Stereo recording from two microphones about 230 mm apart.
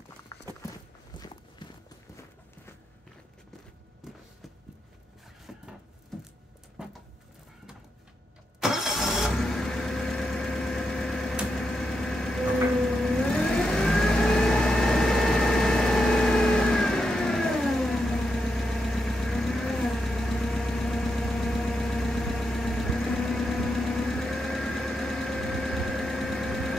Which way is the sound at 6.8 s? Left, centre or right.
Centre.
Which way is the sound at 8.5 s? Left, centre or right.
Centre.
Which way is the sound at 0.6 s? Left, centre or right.
Centre.